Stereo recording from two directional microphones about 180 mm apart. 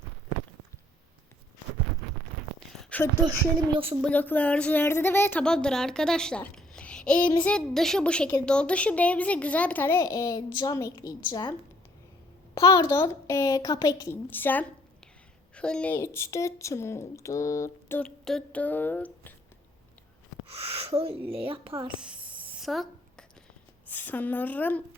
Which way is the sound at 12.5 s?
20° left (ahead or behind).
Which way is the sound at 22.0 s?
5° right (ahead or behind).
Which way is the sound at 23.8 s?
10° left (ahead or behind).